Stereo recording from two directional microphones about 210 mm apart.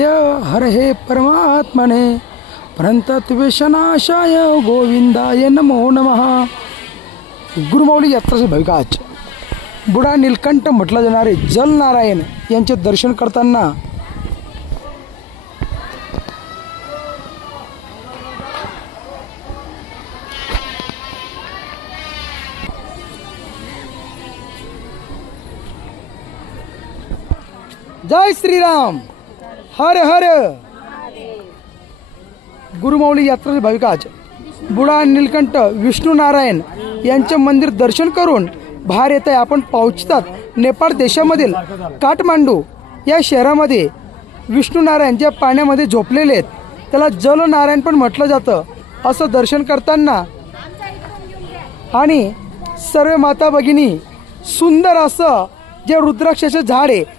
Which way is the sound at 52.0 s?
35° left (ahead or behind).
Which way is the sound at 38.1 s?
35° left (ahead or behind).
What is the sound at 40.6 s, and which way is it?
Speech, 35° left (ahead or behind).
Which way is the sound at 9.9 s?
40° left (ahead or behind).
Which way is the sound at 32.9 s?
30° left (ahead or behind).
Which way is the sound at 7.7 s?
45° left (ahead or behind).